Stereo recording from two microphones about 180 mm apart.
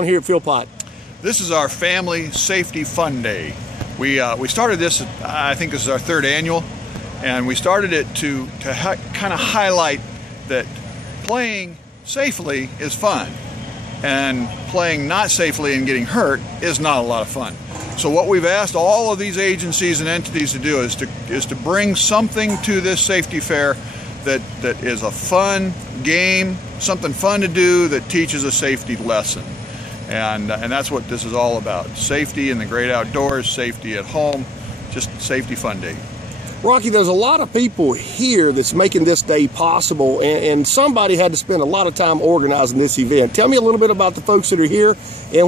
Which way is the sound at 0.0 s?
40° right (ahead or behind).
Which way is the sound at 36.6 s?
35° right (ahead or behind).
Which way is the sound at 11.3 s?
Centre (ahead or behind).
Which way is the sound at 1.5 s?
5° right (ahead or behind).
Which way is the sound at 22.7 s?
Centre (ahead or behind).